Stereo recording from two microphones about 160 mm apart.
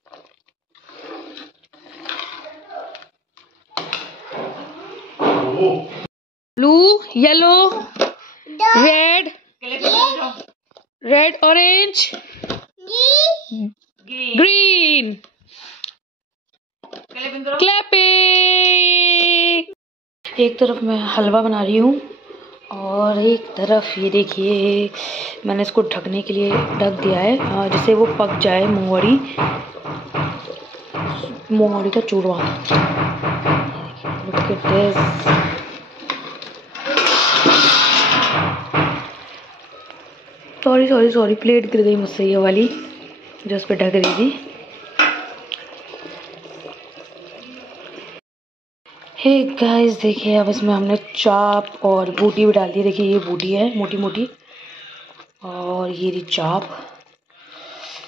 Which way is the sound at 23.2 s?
25° left (ahead or behind).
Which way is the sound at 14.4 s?
40° left (ahead or behind).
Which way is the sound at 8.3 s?
55° left (ahead or behind).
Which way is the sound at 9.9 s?
45° left (ahead or behind).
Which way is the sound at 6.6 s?
80° left.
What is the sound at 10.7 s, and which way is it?
A woman's voice, 40° left (ahead or behind).